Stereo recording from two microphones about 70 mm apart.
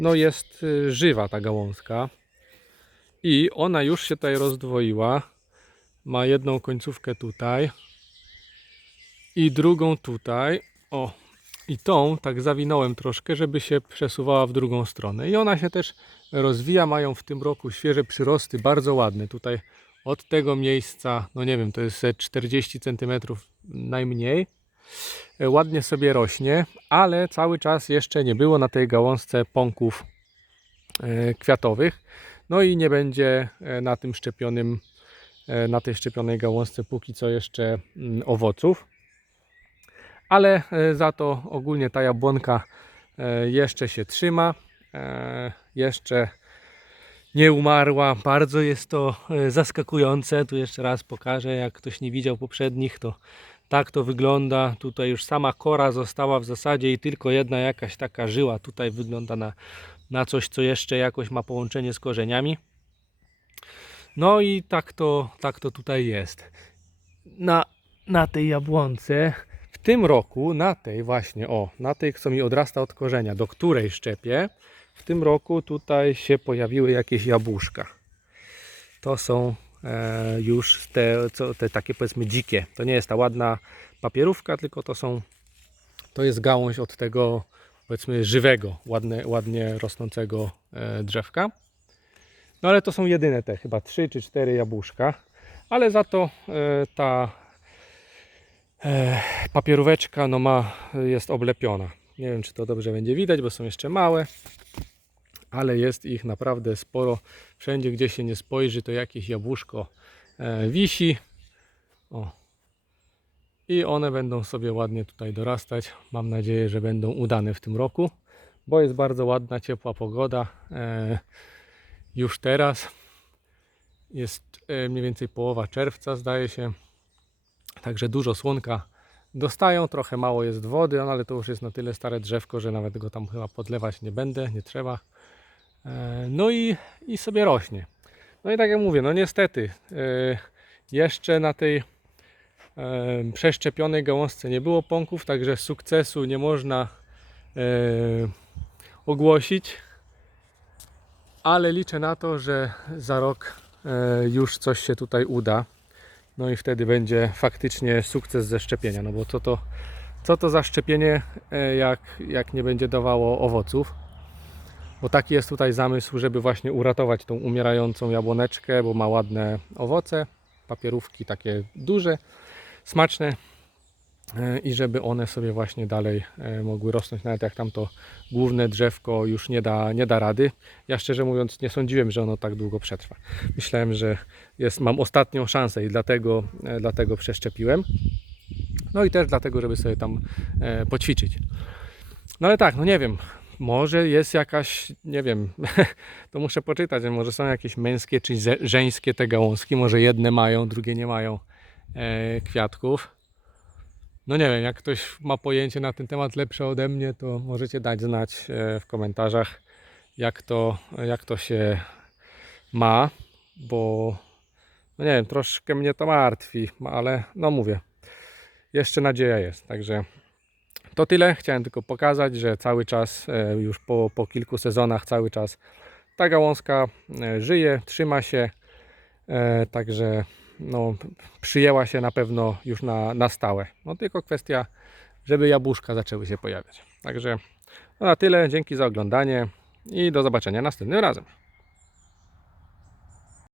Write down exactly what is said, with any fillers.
no jest żywa ta gałązka i ona już się tutaj rozdwoiła. Ma jedną końcówkę tutaj i drugą tutaj. O, i tą tak zawinąłem troszkę, żeby się przesuwała w drugą stronę. I ona się też rozwija. Mają w tym roku świeże przyrosty, bardzo ładne. Tutaj od tego miejsca, no nie wiem, to jest czterdzieści centymetrów najmniej. Ładnie sobie rośnie, ale cały czas jeszcze nie było na tej gałązce pąków kwiatowych. No i nie będzie na tym szczepionym, na tej szczepionej gałązce póki co jeszcze owoców. Ale za to ogólnie ta jabłonka jeszcze się trzyma, jeszcze nie umarła. Bardzo jest to zaskakujące. Tu jeszcze raz pokażę, jak ktoś nie widział poprzednich, to tak to wygląda. Tutaj już sama kora została w zasadzie i tylko jedna jakaś taka żyła. Tutaj wygląda na, na coś, co jeszcze jakoś ma połączenie z korzeniami. No i tak to, tak to tutaj jest. Na, na tej jabłonce w tym roku, na tej właśnie, o, na tej, co mi odrasta od korzenia, do której szczepię, w tym roku tutaj się pojawiły jakieś jabłuszka. To są e, już te, co, te takie powiedzmy dzikie. To nie jest ta ładna papierówka, tylko to są, to jest gałąź od tego powiedzmy żywego, ładne, ładnie rosnącego e, drzewka. No ale to są jedyne te chyba trzy czy cztery jabłuszka. Ale za to e, ta e, papieróweczka no ma, jest oblepiona. Nie wiem, czy to dobrze będzie widać, bo są jeszcze małe, ale jest ich naprawdę sporo. Wszędzie, gdzie się nie spojrzy, to jakieś jabłuszko e, wisi. O. I one będą sobie ładnie tutaj dorastać. Mam nadzieję, że będą udane w tym roku, bo jest bardzo ładna, ciepła pogoda. E, już teraz jest e, mniej więcej połowa czerwca, zdaje się. Także dużo słonka dostają, trochę mało jest wody, no ale to już jest na tyle stare drzewko, że nawet go tam chyba podlewać nie będę, nie trzeba. No i, i sobie rośnie. No i tak jak mówię, no niestety jeszcze na tej przeszczepionej gałązce nie było pąków, także sukcesu nie można ogłosić, ale liczę na to, że za rok już coś się tutaj uda. No i wtedy będzie faktycznie sukces ze szczepienia, no bo co to, co to za szczepienie, jak, jak nie będzie dawało owoców. Bo taki jest tutaj zamysł, żeby właśnie uratować tą umierającą jabłoneczkę, bo ma ładne owoce, papierówki takie duże, smaczne i żeby one sobie właśnie dalej mogły rosnąć, nawet jak tam to główne drzewko już nie da, nie da rady. Ja szczerze mówiąc nie sądziłem, że ono tak długo przetrwa. Myślałem, że jest, mam ostatnią szansę i dlatego, dlatego przeszczepiłem. No i też dlatego, żeby sobie tam poćwiczyć. No ale tak, no nie wiem. Może jest jakaś, nie wiem, to muszę poczytać, może są jakieś męskie czy żeńskie te gałązki, może jedne mają, drugie nie mają e, kwiatków. No nie wiem, jak ktoś ma pojęcie na ten temat lepsze ode mnie, to możecie dać znać e, w komentarzach, jak to, jak to się ma, bo no nie wiem, troszkę mnie to martwi, ale no mówię, jeszcze nadzieja jest, także to tyle. Chciałem tylko pokazać, że cały czas, już po, po kilku sezonach, cały czas ta gałązka żyje, trzyma się. Także no, przyjęła się na pewno już na, na stałe. No tylko kwestia, żeby jabłuszka zaczęły się pojawiać. Także no na tyle. Dzięki za oglądanie i do zobaczenia następnym razem.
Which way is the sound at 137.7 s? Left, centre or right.
Right.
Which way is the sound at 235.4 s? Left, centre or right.
Right.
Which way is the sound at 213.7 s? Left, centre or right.
Right.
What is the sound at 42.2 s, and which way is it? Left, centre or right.
Speech, right.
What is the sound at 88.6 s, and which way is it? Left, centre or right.
Speech, centre.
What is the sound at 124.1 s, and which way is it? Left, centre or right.
Speech, centre.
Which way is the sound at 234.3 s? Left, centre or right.
Centre.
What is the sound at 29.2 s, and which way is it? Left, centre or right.
Speech, centre.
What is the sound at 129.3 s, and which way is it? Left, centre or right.
Speech, right.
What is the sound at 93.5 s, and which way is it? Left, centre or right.
Speech, left.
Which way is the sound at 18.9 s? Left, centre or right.
Right.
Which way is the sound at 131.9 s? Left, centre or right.
Centre.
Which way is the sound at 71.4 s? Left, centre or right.
Right.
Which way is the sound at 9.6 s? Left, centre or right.
Centre.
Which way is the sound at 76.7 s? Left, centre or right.
Right.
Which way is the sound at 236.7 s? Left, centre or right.
Centre.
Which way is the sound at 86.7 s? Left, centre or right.
Right.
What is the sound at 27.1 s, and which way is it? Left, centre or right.
Speech, right.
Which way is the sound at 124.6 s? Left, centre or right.
Centre.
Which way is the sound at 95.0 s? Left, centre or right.
Left.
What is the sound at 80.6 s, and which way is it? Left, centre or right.
Speech, right.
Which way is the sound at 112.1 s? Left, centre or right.
Centre.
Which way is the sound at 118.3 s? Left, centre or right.
Left.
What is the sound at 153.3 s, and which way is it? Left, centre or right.
Speech, left.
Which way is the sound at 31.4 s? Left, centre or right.
Centre.